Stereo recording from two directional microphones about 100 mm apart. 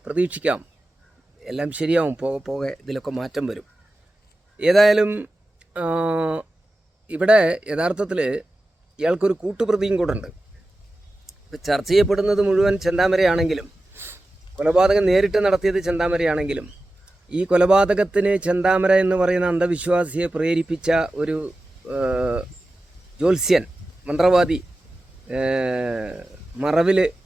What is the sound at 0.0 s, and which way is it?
Speech, 15° right (ahead or behind).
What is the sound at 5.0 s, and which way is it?
Speech, 20° right (ahead or behind).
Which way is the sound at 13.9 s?
25° right (ahead or behind).